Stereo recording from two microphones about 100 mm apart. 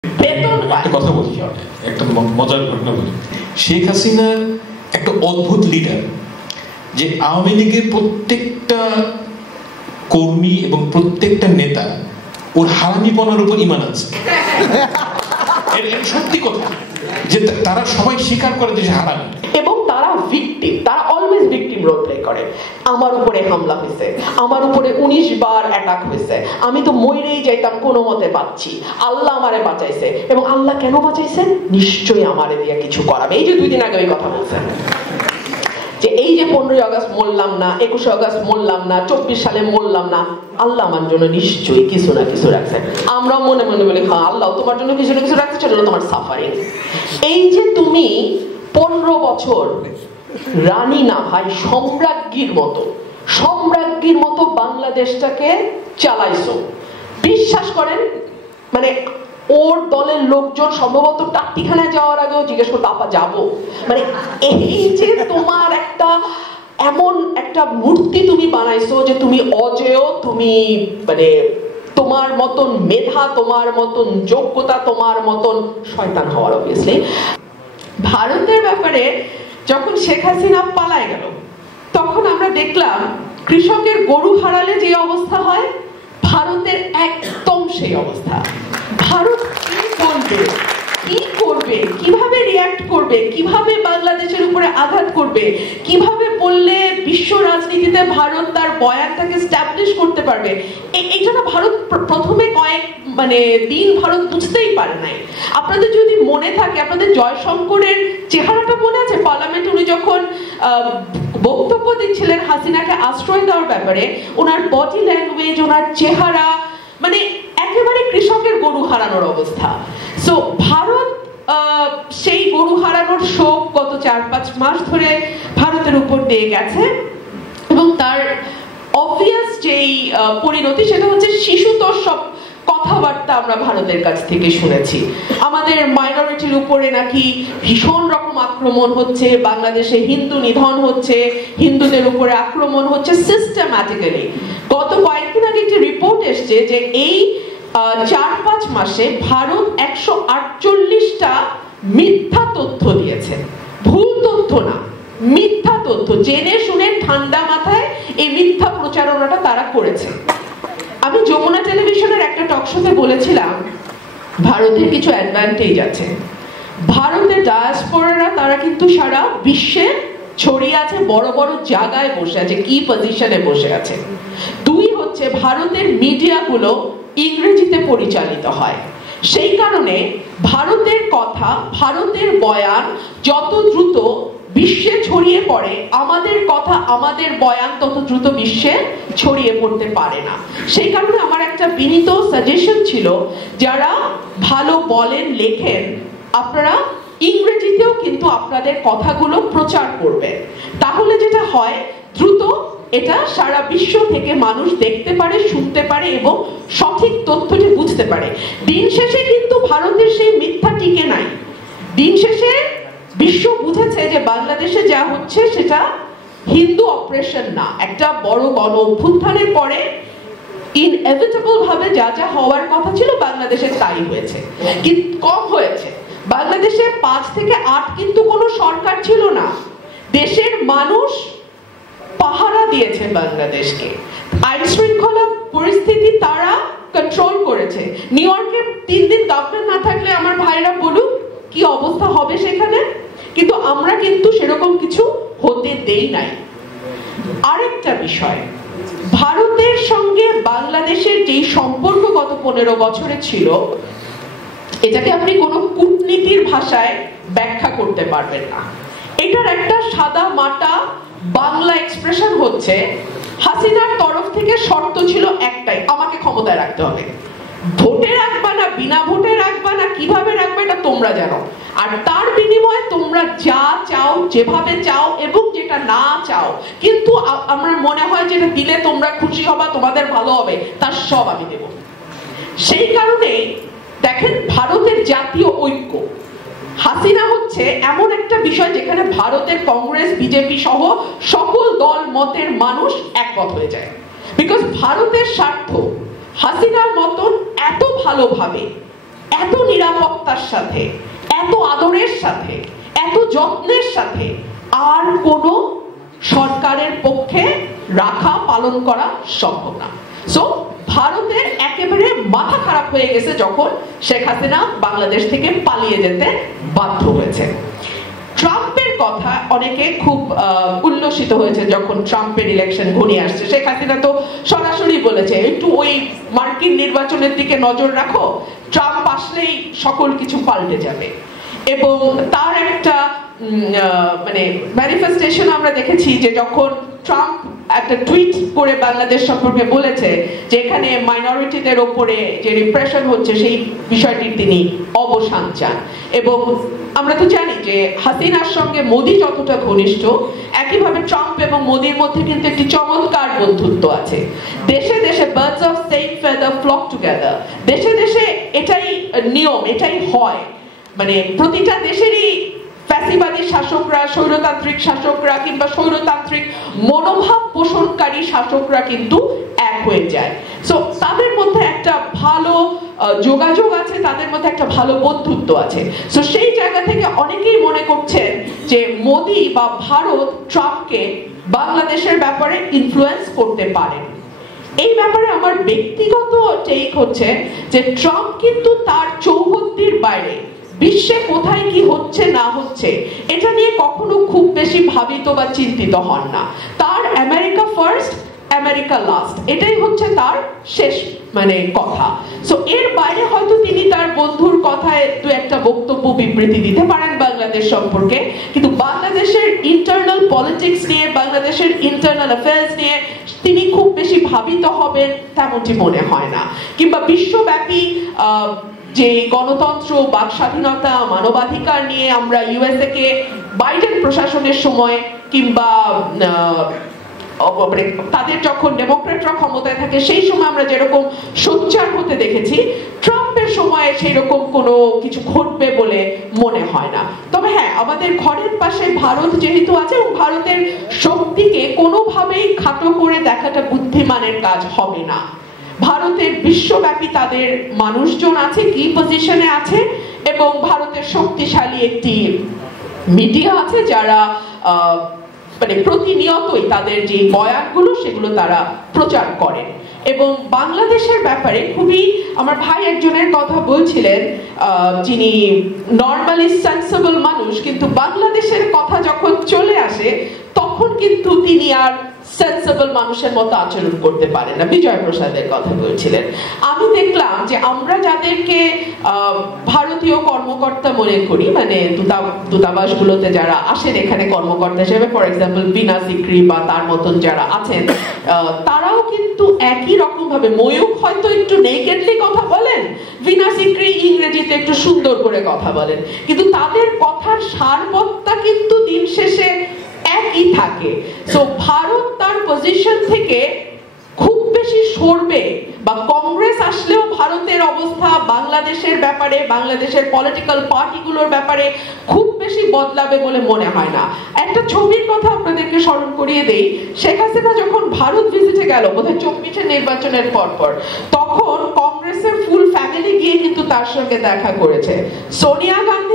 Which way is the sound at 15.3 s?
55° left (ahead or behind).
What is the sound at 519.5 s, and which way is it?
A man's voice, 45° left (ahead or behind).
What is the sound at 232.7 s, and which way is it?
A woman's voice, 45° left (ahead or behind).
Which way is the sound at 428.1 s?
45° left (ahead or behind).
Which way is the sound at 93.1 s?
45° left (ahead or behind).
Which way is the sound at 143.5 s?
45° left (ahead or behind).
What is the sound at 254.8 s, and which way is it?
A woman's voice, 45° left (ahead or behind).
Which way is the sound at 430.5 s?
45° left (ahead or behind).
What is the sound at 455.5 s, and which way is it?
A woman's voice, 50° left (ahead or behind).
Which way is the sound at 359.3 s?
45° left (ahead or behind).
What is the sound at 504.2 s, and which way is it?
Hoot, 45° left (ahead or behind).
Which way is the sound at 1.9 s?
40° left (ahead or behind).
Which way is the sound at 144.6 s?
45° left (ahead or behind).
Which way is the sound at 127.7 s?
45° left (ahead or behind).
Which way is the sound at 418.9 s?
45° left (ahead or behind).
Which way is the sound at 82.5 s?
45° left (ahead or behind).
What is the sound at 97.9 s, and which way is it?
A woman's voice, 45° left (ahead or behind).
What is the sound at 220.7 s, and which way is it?
A woman's voice, 45° left (ahead or behind).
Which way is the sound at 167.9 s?
50° left (ahead or behind).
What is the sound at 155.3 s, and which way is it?
A woman's voice, 45° left (ahead or behind).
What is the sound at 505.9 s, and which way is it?
A man's voice, 45° left (ahead or behind).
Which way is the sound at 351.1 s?
45° left (ahead or behind).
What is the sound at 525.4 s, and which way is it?
A man's voice, 45° left (ahead or behind).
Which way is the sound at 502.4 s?
45° left (ahead or behind).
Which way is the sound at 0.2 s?
45° left (ahead or behind).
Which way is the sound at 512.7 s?
45° left (ahead or behind).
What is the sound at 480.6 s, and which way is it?
A man's voice, 45° left (ahead or behind).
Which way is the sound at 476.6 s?
45° left (ahead or behind).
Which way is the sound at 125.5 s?
45° left (ahead or behind).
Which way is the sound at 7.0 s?
35° left (ahead or behind).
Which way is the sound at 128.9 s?
45° left (ahead or behind).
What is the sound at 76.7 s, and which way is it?
A woman's voice, 45° left (ahead or behind).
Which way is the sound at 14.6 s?
60° left (ahead or behind).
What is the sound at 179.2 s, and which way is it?
A woman's voice, 45° left (ahead or behind).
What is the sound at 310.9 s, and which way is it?
Chuckle, 45° left (ahead or behind).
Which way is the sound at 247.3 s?
45° left (ahead or behind).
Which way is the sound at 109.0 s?
45° left (ahead or behind).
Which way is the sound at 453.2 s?
45° left (ahead or behind).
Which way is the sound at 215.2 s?
45° left (ahead or behind).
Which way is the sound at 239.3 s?
45° left (ahead or behind).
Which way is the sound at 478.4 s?
45° left (ahead or behind).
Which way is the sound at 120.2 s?
50° left (ahead or behind).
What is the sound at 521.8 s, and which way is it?
A man's voice, 45° left (ahead or behind).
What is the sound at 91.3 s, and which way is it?
Speech, 45° left (ahead or behind).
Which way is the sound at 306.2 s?
45° left (ahead or behind).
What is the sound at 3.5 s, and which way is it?
Speech, 35° left (ahead or behind).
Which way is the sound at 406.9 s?
45° left (ahead or behind).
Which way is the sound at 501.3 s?
50° left (ahead or behind).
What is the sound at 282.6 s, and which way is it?
A woman's voice, 45° left (ahead or behind).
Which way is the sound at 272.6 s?
45° left (ahead or behind).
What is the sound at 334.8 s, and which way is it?
A woman's voice, 45° left (ahead or behind).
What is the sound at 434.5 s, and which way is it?
A woman's voice, 45° left (ahead or behind).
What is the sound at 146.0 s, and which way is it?
A woman's voice, 45° left (ahead or behind).